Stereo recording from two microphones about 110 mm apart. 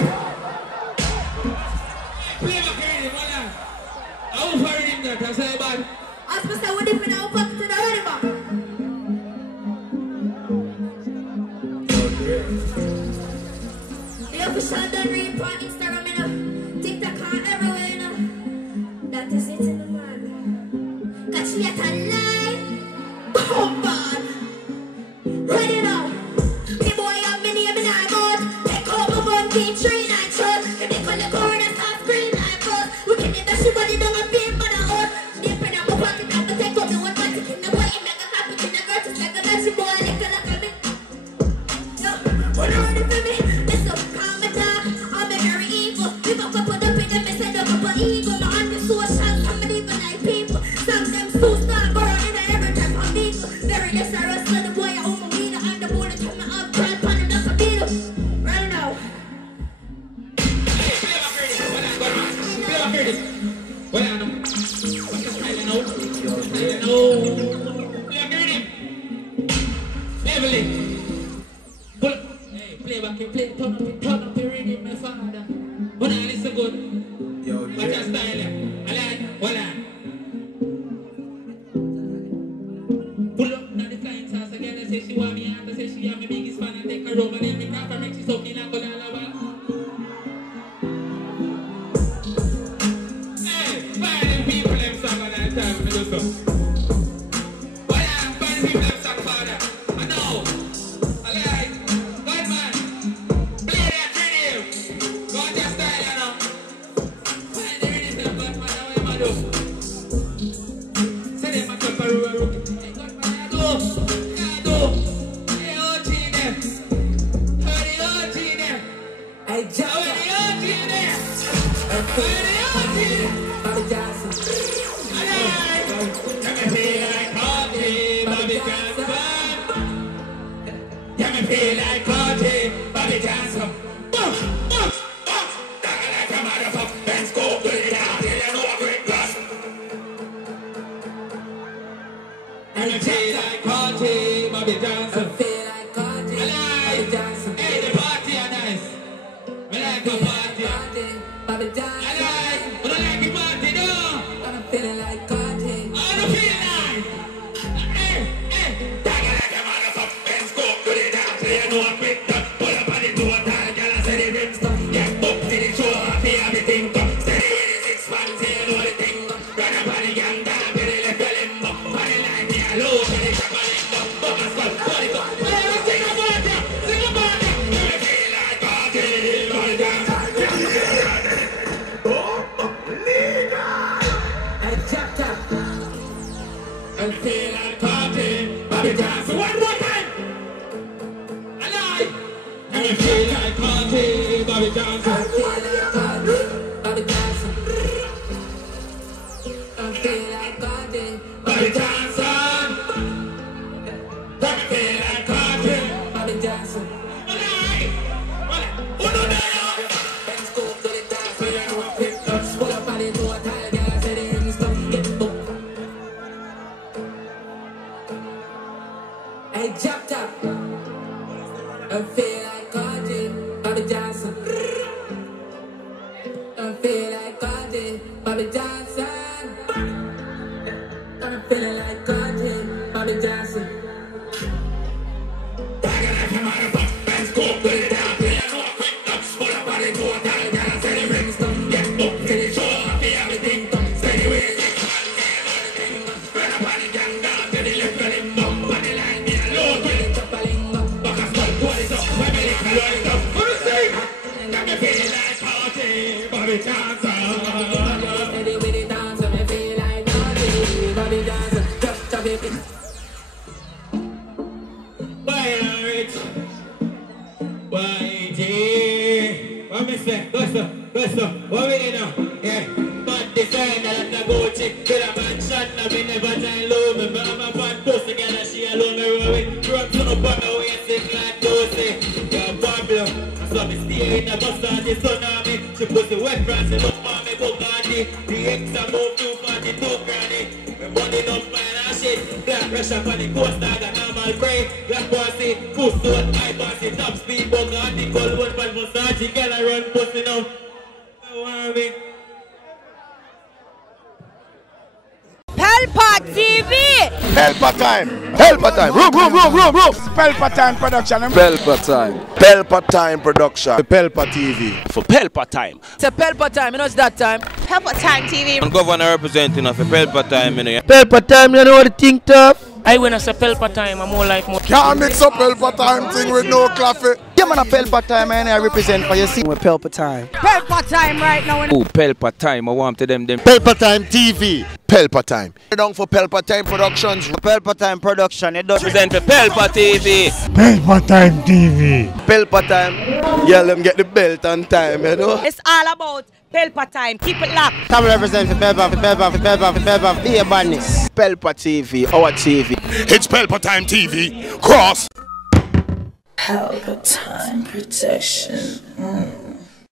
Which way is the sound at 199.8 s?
20° right (ahead or behind).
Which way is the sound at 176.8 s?
25° right (ahead or behind).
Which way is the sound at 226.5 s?
20° right (ahead or behind).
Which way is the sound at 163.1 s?
50° right (ahead or behind).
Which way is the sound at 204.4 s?
25° right (ahead or behind).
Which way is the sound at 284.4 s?
20° right (ahead or behind).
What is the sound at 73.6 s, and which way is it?
Music, 25° right (ahead or behind).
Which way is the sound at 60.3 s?
15° right (ahead or behind).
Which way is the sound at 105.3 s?
20° right (ahead or behind).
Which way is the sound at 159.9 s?
25° right (ahead or behind).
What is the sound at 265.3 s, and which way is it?
Music, 15° right (ahead or behind).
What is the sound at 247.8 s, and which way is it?
Music, 25° right (ahead or behind).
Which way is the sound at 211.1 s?
20° right (ahead or behind).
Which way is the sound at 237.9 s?
20° right (ahead or behind).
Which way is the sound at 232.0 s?
40° right (ahead or behind).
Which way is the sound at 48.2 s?
20° right (ahead or behind).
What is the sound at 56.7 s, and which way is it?
Music, 45° right (ahead or behind).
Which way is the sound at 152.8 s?
25° right (ahead or behind).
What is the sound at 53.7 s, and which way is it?
Music, 20° right (ahead or behind).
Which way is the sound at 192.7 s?
20° right (ahead or behind).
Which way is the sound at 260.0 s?
15° right (ahead or behind).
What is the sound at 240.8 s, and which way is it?
Music, 50° right (ahead or behind).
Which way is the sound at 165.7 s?
25° right (ahead or behind).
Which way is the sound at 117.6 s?
20° right (ahead or behind).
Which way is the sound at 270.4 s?
20° right (ahead or behind).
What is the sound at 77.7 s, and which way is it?
Music, 25° right (ahead or behind).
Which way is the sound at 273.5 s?
20° right (ahead or behind).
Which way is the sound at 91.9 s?
15° right (ahead or behind).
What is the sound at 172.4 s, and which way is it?
Music, 25° right (ahead or behind).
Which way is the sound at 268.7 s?
25° right (ahead or behind).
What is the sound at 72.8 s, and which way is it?
Speech, 25° right (ahead or behind).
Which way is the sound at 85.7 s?
25° right (ahead or behind).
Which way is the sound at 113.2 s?
15° right (ahead or behind).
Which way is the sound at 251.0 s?
25° right (ahead or behind).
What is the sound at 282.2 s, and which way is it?
Music, 20° right (ahead or behind).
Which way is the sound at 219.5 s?
20° right (ahead or behind).